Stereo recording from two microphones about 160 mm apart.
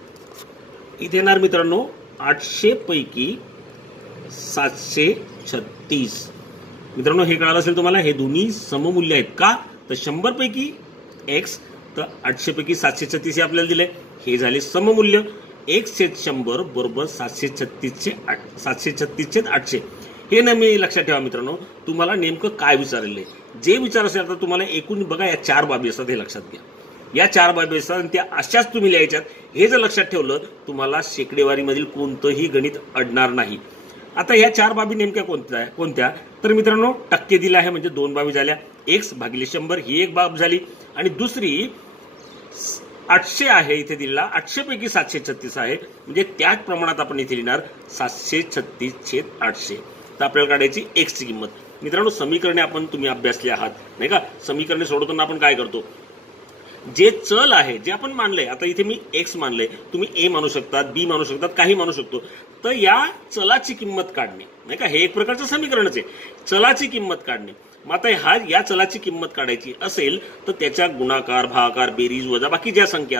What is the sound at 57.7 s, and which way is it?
Speech, 10° left (ahead or behind).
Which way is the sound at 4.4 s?
25° left (ahead or behind).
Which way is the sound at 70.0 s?
10° left (ahead or behind).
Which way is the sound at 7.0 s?
20° left (ahead or behind).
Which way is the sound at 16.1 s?
20° left (ahead or behind).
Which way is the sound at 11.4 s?
20° left (ahead or behind).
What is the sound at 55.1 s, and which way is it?
Speech, 10° left (ahead or behind).